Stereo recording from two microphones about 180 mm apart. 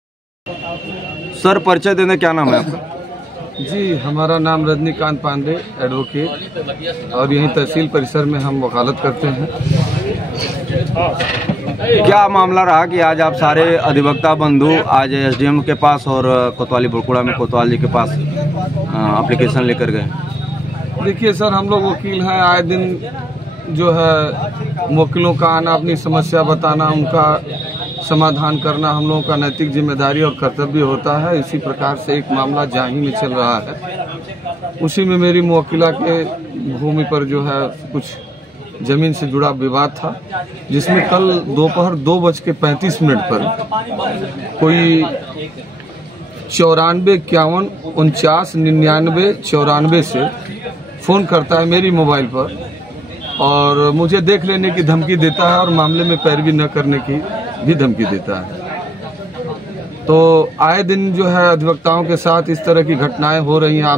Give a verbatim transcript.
Sir परिचय देना, क्या नाम है आपका? जी हमारा नाम रजनीकांत पांडे एडवोकेट, और यहीं तहसील परिसर में हम वकालत करते हैं। क्या मामला रहा कि आज आप सारे अधिवक्ता बंधु आज एसडीएम के पास और कोतवाली बुरकुड़ा में कोतवाल जी के पास एप्लीकेशन लेकर गए? देखिए सर, हम लोग वकील हैं, आए दिन जो है वकीलों का आना, अपनी समस्या बताना, उनका समाधान करना हम लोगों का नैतिक जिम्मेदारी और कर्तव्य होता है। इसी प्रकार से एक मामला जाही में चल रहा है, उसी में मेरी मुवक्किला के भूमि पर जो है कुछ जमीन से जुड़ा विवाद था, जिसमें कल दोपहर दो बज के पैंतीस मिनट पर कोई चौरानवे इक्यावन उनचास निन्यानवे चौरानवे से फ़ोन करता है मेरी मोबाइल पर और मुझे देख लेने की धमकी देता है और मामले में पैरवी न करने की भी धमकी देता है। तो आए दिन जो है अधिवक्ताओं के साथ इस तरह की घटनाएं हो रही हैं।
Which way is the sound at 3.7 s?
15° right (ahead or behind).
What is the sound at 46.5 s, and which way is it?
Speech, 15° right (ahead or behind).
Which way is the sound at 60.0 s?
15° right (ahead or behind).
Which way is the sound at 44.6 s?
15° right (ahead or behind).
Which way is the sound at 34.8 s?
15° right (ahead or behind).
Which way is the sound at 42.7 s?
15° right (ahead or behind).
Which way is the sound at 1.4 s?
Centre (ahead or behind).